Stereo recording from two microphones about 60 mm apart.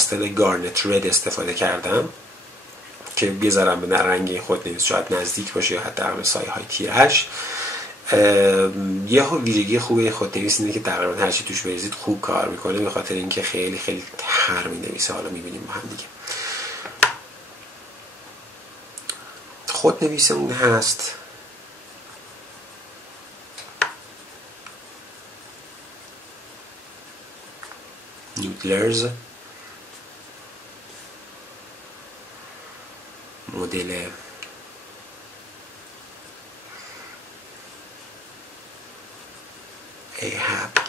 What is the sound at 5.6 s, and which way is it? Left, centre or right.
Speech, right.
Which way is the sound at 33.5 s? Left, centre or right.
Right.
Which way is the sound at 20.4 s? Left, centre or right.
Right.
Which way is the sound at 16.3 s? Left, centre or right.
Right.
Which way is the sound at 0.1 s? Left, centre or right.
Right.